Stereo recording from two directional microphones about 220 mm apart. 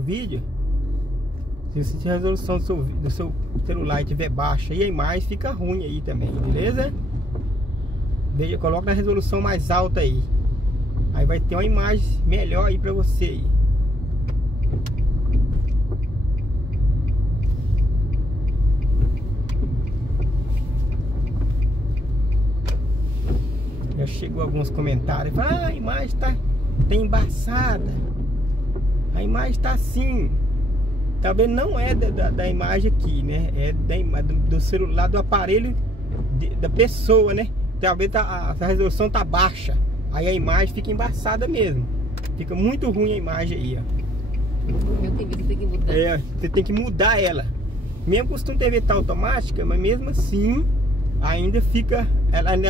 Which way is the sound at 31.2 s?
25° right (ahead or behind).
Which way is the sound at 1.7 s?
20° right (ahead or behind).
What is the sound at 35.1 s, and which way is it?
Speech, 25° right (ahead or behind).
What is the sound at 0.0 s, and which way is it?
Speech, 20° right (ahead or behind).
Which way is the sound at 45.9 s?
15° right (ahead or behind).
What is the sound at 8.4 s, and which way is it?
Speech, 20° right (ahead or behind).